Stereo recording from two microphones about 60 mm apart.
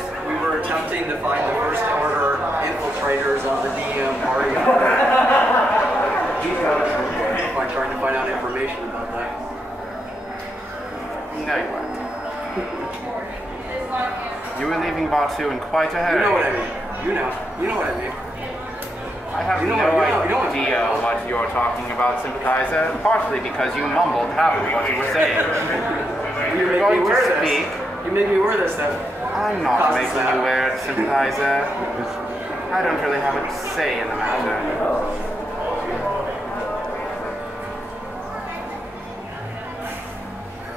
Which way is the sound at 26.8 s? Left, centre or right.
Centre.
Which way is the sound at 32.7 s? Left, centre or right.
Centre.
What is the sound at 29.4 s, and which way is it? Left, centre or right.
Speech, centre.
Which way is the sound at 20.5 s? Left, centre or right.
Centre.